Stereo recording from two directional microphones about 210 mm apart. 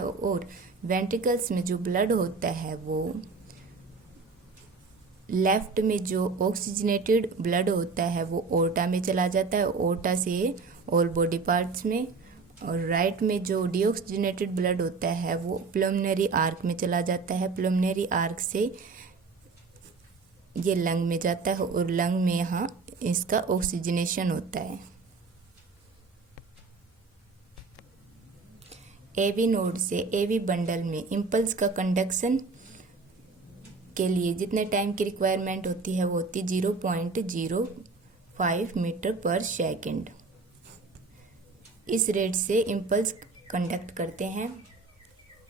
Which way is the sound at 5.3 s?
40° right (ahead or behind).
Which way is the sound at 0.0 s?
40° right (ahead or behind).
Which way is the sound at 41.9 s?
40° right (ahead or behind).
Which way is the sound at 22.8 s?
40° right (ahead or behind).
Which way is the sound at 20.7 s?
40° right (ahead or behind).